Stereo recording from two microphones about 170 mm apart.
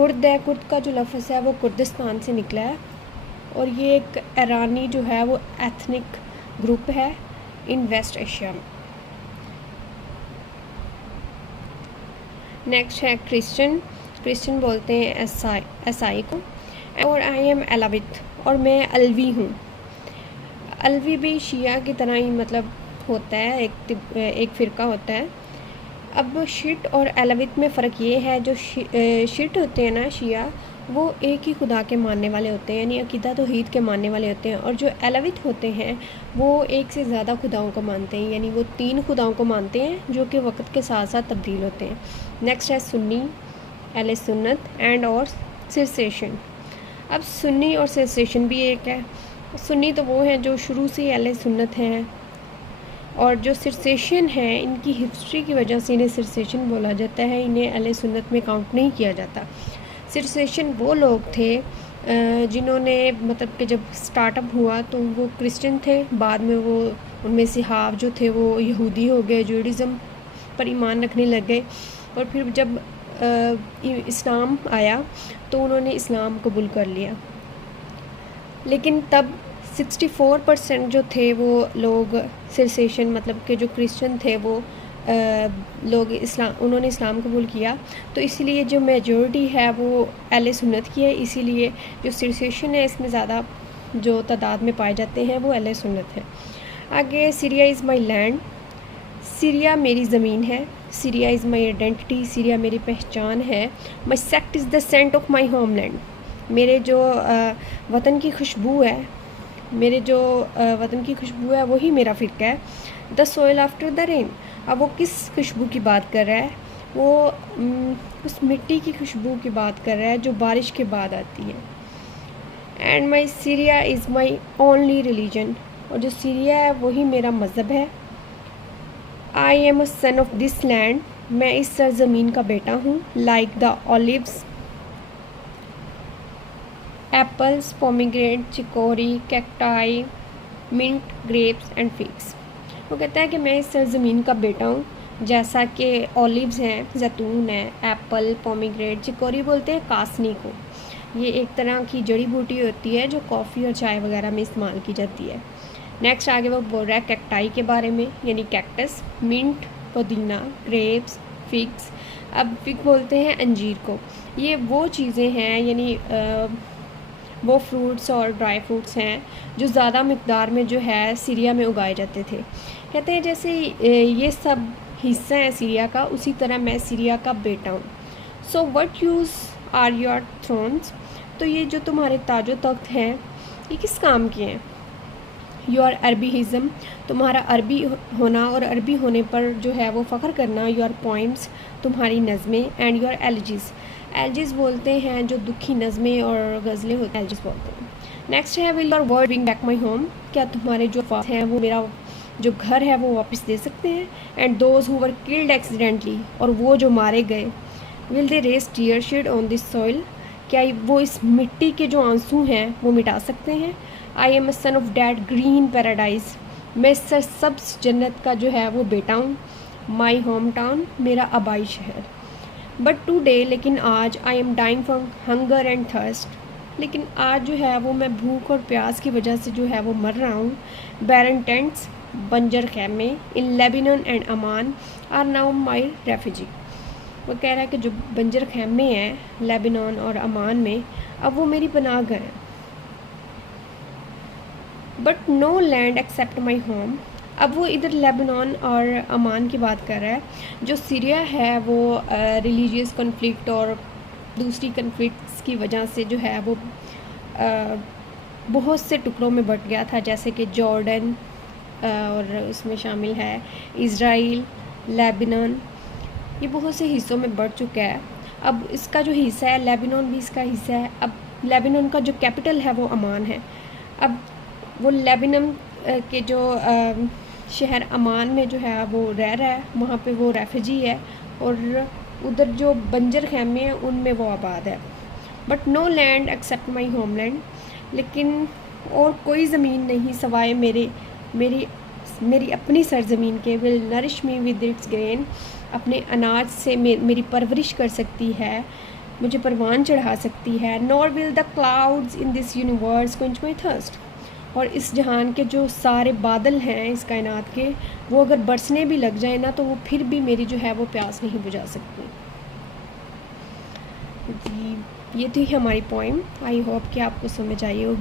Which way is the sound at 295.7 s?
40° left (ahead or behind).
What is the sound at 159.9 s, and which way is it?
Speech, 35° left (ahead or behind).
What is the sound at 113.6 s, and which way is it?
A woman's voice, 50° left (ahead or behind).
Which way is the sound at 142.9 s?
35° left (ahead or behind).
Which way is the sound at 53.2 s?
40° left (ahead or behind).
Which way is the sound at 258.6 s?
40° left (ahead or behind).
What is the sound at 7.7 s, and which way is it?
Speech, 40° left (ahead or behind).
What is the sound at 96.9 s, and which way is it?
Speech, 40° left (ahead or behind).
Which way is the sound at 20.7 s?
35° left (ahead or behind).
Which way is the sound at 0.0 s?
45° left (ahead or behind).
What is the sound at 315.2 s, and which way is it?
A woman's voice, 40° left (ahead or behind).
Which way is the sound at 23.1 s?
35° left (ahead or behind).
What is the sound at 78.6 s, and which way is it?
A woman's voice, 40° left (ahead or behind).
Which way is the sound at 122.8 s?
45° left (ahead or behind).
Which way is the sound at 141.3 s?
35° left (ahead or behind).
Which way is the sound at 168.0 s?
35° left (ahead or behind).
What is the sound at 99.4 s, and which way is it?
A woman's voice, 40° left (ahead or behind).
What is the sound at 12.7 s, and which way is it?
A woman's voice, 40° left (ahead or behind).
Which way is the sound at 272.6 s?
45° left (ahead or behind).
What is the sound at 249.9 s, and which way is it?
A woman's voice, 45° left (ahead or behind).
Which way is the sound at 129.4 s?
40° left (ahead or behind).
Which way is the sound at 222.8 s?
40° left (ahead or behind).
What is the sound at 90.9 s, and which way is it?
Speech, 40° left (ahead or behind).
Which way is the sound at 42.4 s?
40° left (ahead or behind).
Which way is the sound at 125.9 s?
30° left (ahead or behind).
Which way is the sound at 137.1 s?
35° left (ahead or behind).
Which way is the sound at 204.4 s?
35° left (ahead or behind).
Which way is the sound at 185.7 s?
35° left (ahead or behind).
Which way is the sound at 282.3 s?
25° left (ahead or behind).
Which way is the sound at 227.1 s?
40° left (ahead or behind).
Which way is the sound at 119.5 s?
40° left (ahead or behind).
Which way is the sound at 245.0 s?
35° left (ahead or behind).